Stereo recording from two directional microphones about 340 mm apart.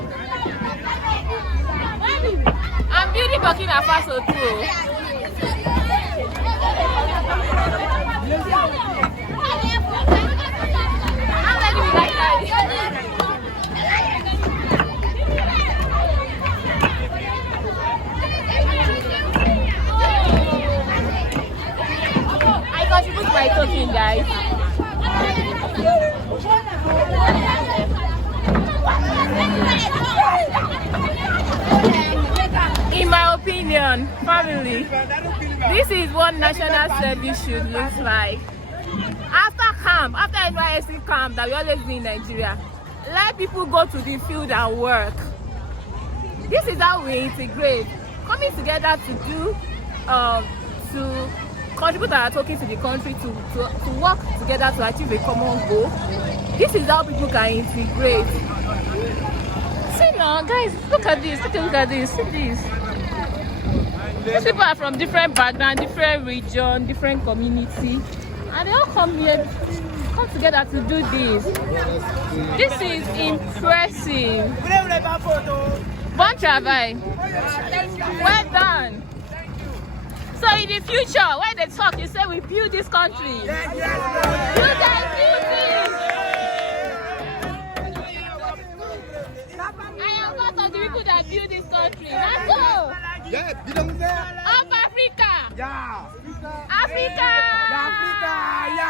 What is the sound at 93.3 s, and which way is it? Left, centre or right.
Speech, right.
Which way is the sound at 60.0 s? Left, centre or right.
Centre.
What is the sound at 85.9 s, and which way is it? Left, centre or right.
Music, centre.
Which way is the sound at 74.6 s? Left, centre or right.
Centre.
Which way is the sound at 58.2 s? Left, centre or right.
Left.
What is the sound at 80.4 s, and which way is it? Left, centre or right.
A woman's voice, centre.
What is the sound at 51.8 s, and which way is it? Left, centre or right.
Speech, centre.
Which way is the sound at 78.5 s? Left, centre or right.
Centre.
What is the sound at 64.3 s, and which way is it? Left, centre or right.
Speech, centre.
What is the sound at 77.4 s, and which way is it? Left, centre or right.
Speech, right.